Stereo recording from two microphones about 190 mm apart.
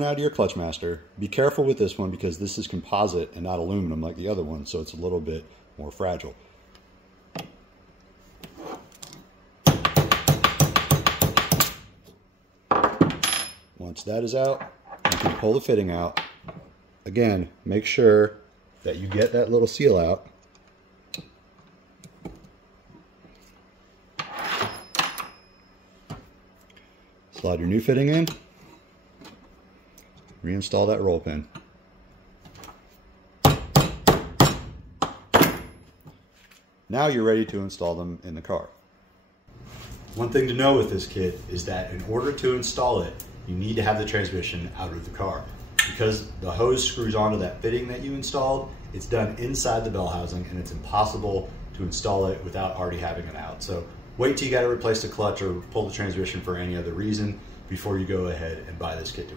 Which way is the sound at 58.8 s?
15° right (ahead or behind).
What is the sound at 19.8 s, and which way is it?
Speech, 60° right (ahead or behind).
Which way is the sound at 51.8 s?
15° right (ahead or behind).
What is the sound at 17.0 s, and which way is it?
Speech, 55° right (ahead or behind).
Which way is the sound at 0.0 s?
30° right (ahead or behind).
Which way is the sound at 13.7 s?
30° right (ahead or behind).